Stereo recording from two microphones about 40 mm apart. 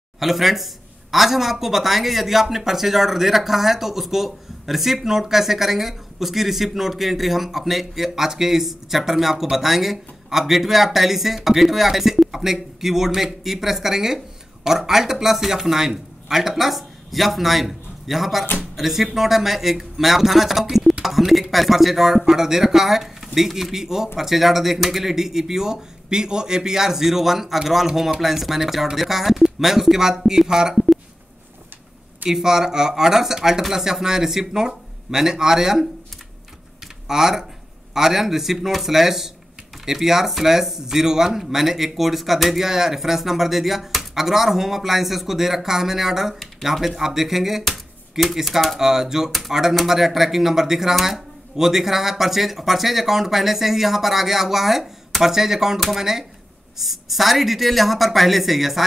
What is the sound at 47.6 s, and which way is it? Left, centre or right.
Typewriter, centre.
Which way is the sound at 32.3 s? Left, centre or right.
Centre.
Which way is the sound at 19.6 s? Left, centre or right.
Centre.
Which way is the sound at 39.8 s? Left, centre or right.
Centre.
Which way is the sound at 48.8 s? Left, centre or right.
Centre.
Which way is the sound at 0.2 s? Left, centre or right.
Centre.